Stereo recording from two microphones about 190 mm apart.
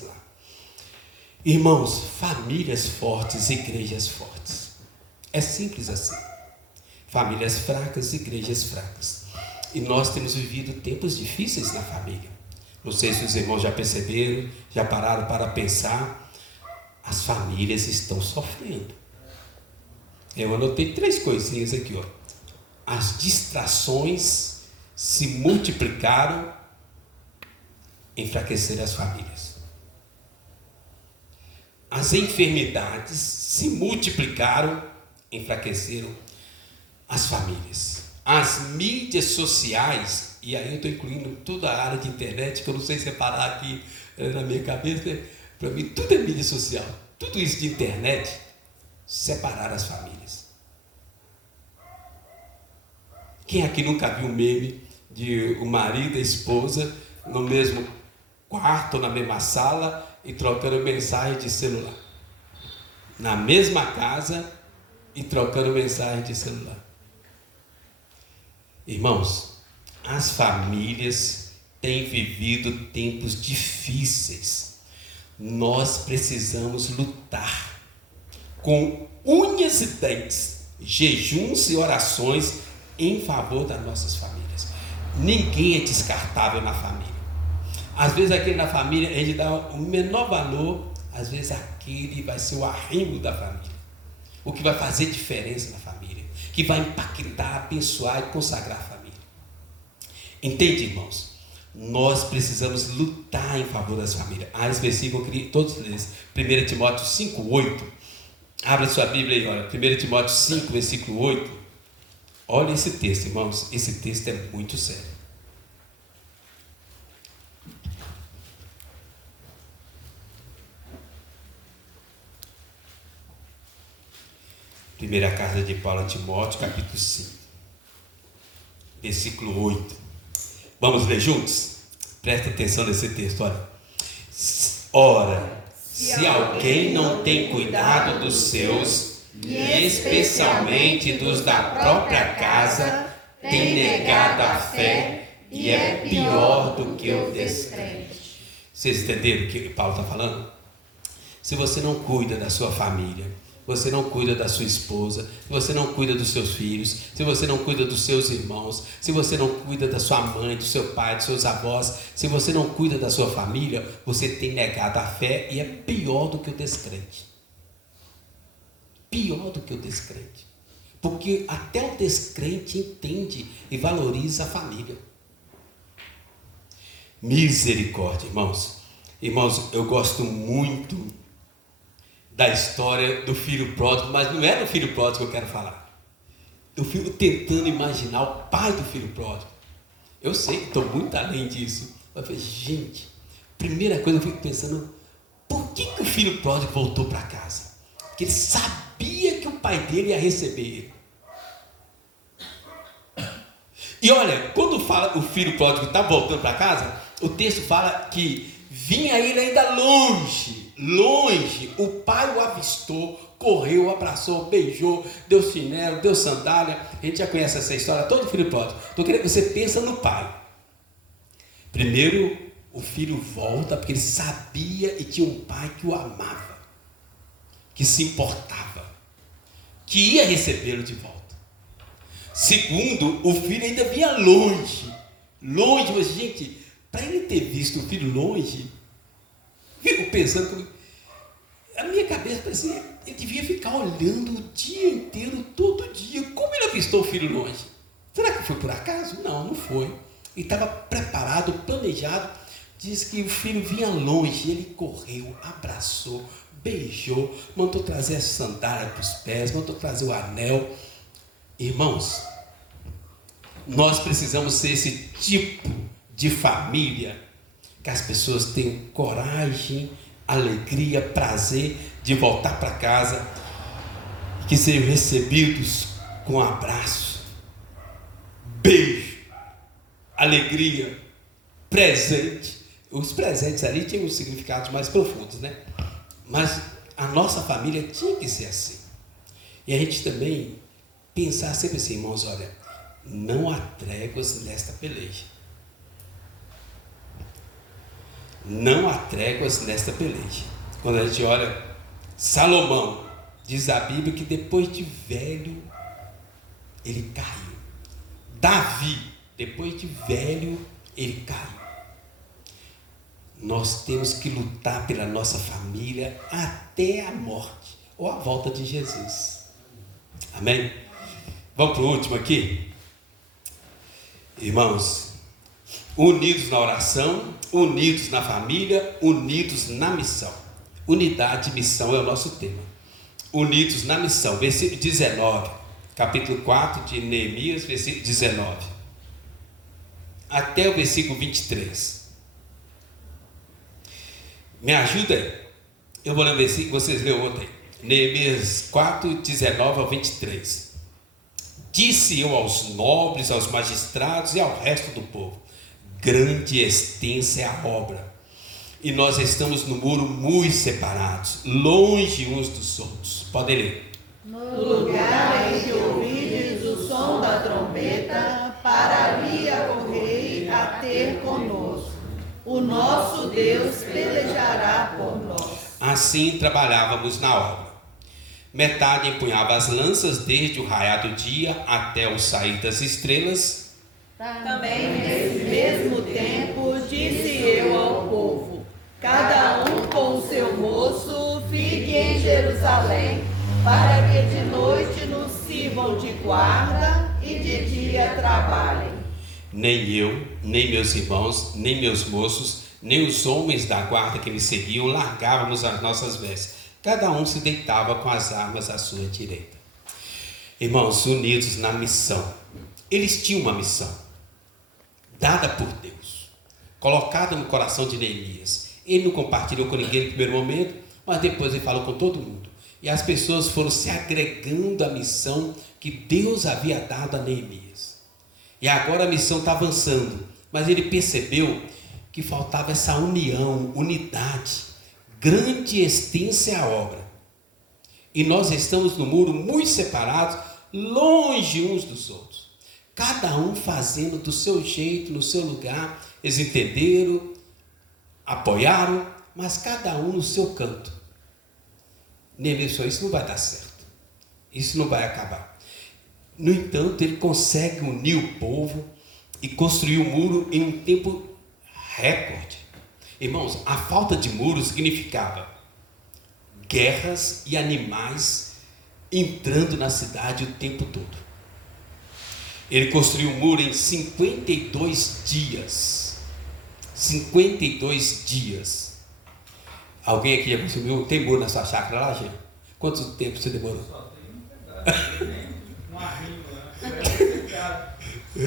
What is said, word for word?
Irmãos, famílias fortes, igrejas fortes. É simples assim. Famílias fracas, igrejas fracas. E nós temos vivido tempos difíceis na família. Não sei se os irmãos já perceberam, já pararam para pensar. As famílias estão sofrendo. Eu anotei três coisinhas aqui, ó. As distrações se multiplicaram, enfraqueceram as famílias. As enfermidades se multiplicaram, enfraqueceram as famílias. As mídias sociais, e aí eu estou incluindo toda a área de internet, que eu não sei separar aqui na minha cabeça, né? Para mim tudo é mídia social. Tudo isso de internet separaram as famílias. Quem aqui nunca viu um meme de o marido e a esposa no mesmo quarto, na mesma sala, e trocando mensagem de celular? Na mesma casa e trocando mensagem de celular. Irmãos, as famílias têm vivido tempos difíceis. Nós precisamos lutar com unhas e dentes, jejuns e orações em favor das nossas famílias. Ninguém é descartável na família. Às vezes aquele na família a gente dá o menor valor, às vezes aquele vai ser o arrimo da família, o que vai fazer diferença na família, que vai impactar, abençoar e consagrar a família. Entende, irmãos? Nós precisamos lutar em favor das famílias. Ah, esse versículo eu queria todos lerem. primeiro Timóteo cinco, oito. Abra sua Bíblia aí, olha. primeiro Timóteo cinco, versículo oito. Olha esse texto, irmãos. Esse texto é muito sério. Primeira carta de Paulo a Timóteo, capítulo cinco, versículo oito. Vamos ler juntos? Presta atenção nesse texto, olha. Ora, se alguém não tem cuidado dos seus, e especialmente dos da própria casa, tem negado a fé e é pior do que o descrente. Vocês entenderam o que Paulo está falando? Se você não cuida da sua família, você não cuida da sua esposa, se você não cuida dos seus filhos, se você não cuida dos seus irmãos, se você não cuida da sua mãe, do seu pai, dos seus avós, se você não cuida da sua família, você tem negado a fé e é pior do que o descrente. Pior do que o descrente. Porque até o descrente entende e valoriza a família. Misericórdia, irmãos. Irmãos, eu gosto muito da história do filho pródigo, mas não é do filho pródigo que eu quero falar. Eu fico tentando imaginar o pai do filho pródigo. Eu sei que estou muito além disso. Eu falei, gente, primeira coisa eu fico pensando, por que, que o filho pródigo voltou para casa? Porque ele sabia que o pai dele ia receber ele. E olha, quando fala o filho pródigo está voltando para casa, o texto fala que vinha ele ainda longe, longe, o pai o avistou, correu, abraçou, beijou, deu chinelo, deu sandália. A gente já conhece essa história, todo filho pródigo. Então eu queria que você pense no pai. Primeiro, o filho volta porque ele sabia e tinha um pai que o amava, que se importava, que ia recebê-lo de volta. Segundo, o filho ainda vinha longe, longe, mas gente, para ele ter visto o filho longe, fico pensando, a minha cabeça parecia, ele devia ficar olhando o dia inteiro, todo dia, como ele avistou o filho longe? Será que foi por acaso? Não, não foi. Ele estava preparado, planejado. Diz que o filho vinha longe, ele correu, abraçou, beijou, mandou trazer a sandália para os pés, mandou trazer o anel, Irmãos, nós precisamos ser esse tipo de família que as pessoas têm coragem, alegria, prazer de voltar para casa, que sejam recebidos com abraço, beijo, alegria, presente. Os presentes ali tinham significados mais profundos, né? Mas a nossa família tinha que ser assim. E a gente também pensar sempre assim, irmãos, olha, não há tréguas nesta peleja. Não há tréguas nesta peleja. Quando a gente olha, Salomão, diz a Bíblia que depois de velho, ele caiu. Davi, depois de velho, ele caiu. Nós temos que lutar pela nossa família até a morte, ou a volta de Jesus. Amém? Vamos para o último aqui? Irmãos, unidos na oração, unidos na família, unidos na missão. Unidade e missão é o nosso tema. Unidos na missão, versículo dezenove, capítulo quatro de Neemias, versículo dezenove, até o versículo vinte e três. Me ajuda aí. Eu vou ler o versículo que vocês leram ontem. Neemias quatro, dezenove ao vinte e três. Disse eu aos nobres, aos magistrados e ao resto do povo: grande e extensa é a obra, e nós estamos no muro muito separados, longe uns dos outros. Podem ler. No lugar em que ouvides o som da trombeta, para ali acorrei a ter conosco. O nosso Deus pelejará por nós. Assim trabalhávamos na obra. Metade empunhava as lanças desde o raiar do dia até o sair das estrelas. Também nesse mesmo tempo disse eu ao povo: cada um com o seu moço fique em Jerusalém, para que de noite nos sirvam de guarda e de dia trabalhem. Nem eu, nem meus irmãos, nem meus moços, nem os homens da guarda que me seguiam largávamos as nossas vestes. Cada um se deitava com as armas à sua direita. Irmãos, unidos na missão. Eles tinham uma missão dada por Deus, colocada no coração de Neemias. Ele não compartilhou com ninguém no primeiro momento, mas depois ele falou com todo mundo. E as pessoas foram se agregando à missão que Deus havia dado a Neemias. E agora a missão está avançando, mas ele percebeu que faltava essa união, unidade. Grande e extensa é a obra, e nós estamos no muro muito separados, longe uns dos outros, cada um fazendo do seu jeito, no seu lugar. Eles entenderam, apoiaram, mas cada um no seu canto. Neemias falou: isso não vai dar certo, isso não vai acabar. No entanto, ele consegue unir o povo e construir o muro em um tempo recorde. Irmãos, a falta de muro significava guerras e animais entrando na cidade o tempo todo. Ele construiu o muro em cinquenta e dois dias. cinquenta e dois dias. Alguém aqui já construiu? Tem muro na sua chácara lá, gente? Quanto tempo você demorou? Só tem um pedaço. Um arrimo, né?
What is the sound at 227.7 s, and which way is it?
Speech, 45° right (ahead or behind).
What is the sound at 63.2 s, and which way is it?
A man's voice, 40° right (ahead or behind).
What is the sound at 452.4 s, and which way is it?
Speech, 40° right (ahead or behind).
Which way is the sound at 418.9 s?
40° right (ahead or behind).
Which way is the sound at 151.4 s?
40° right (ahead or behind).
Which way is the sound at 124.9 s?
40° right (ahead or behind).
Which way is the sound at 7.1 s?
40° right (ahead or behind).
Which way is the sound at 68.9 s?
40° right (ahead or behind).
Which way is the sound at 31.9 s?
40° right (ahead or behind).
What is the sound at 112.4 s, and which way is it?
Speech, 40° right (ahead or behind).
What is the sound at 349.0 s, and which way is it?
Speech, 40° right (ahead or behind).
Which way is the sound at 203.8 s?
40° right (ahead or behind).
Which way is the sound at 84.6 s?
40° right (ahead or behind).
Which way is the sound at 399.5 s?
40° right (ahead or behind).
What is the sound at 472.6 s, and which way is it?
Speech, 40° right (ahead or behind).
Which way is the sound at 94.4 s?
40° right (ahead or behind).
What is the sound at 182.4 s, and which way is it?
Speech, 40° right (ahead or behind).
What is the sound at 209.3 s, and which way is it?
Speech, 45° right (ahead or behind).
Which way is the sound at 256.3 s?
45° right (ahead or behind).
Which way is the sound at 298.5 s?
40° right (ahead or behind).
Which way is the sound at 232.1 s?
45° right (ahead or behind).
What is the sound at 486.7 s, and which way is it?
Cough, 40° right (ahead or behind).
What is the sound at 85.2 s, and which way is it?
A man's voice, 40° right (ahead or behind).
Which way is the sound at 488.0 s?
40° right (ahead or behind).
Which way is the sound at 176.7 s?
40° right (ahead or behind).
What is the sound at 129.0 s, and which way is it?
A man's voice, 40° right (ahead or behind).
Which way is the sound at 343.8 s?
40° right (ahead or behind).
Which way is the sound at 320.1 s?
40° right (ahead or behind).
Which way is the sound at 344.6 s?
40° right (ahead or behind).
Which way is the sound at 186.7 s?
40° right (ahead or behind).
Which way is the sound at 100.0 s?
40° right (ahead or behind).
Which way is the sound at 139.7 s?
40° right (ahead or behind).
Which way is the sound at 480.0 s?
40° right (ahead or behind).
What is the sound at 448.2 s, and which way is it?
Speech, 40° right (ahead or behind).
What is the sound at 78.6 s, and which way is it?
A man's voice, 40° right (ahead or behind).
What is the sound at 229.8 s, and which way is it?
Speech, 45° right (ahead or behind).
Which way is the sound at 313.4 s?
40° right (ahead or behind).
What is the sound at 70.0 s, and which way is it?
A man's voice, 40° right (ahead or behind).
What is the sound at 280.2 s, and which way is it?
Speech, 40° right (ahead or behind).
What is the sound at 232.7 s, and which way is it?
Speech, 45° right (ahead or behind).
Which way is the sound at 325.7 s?
40° right (ahead or behind).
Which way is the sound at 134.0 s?
40° right (ahead or behind).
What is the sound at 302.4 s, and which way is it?
Speech, 40° right (ahead or behind).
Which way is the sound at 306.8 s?
40° right (ahead or behind).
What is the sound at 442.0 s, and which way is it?
Speech, 45° right (ahead or behind).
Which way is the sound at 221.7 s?
45° right (ahead or behind).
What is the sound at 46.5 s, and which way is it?
A man's voice, 40° right (ahead or behind).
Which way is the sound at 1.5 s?
40° right (ahead or behind).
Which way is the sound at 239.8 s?
45° right (ahead or behind).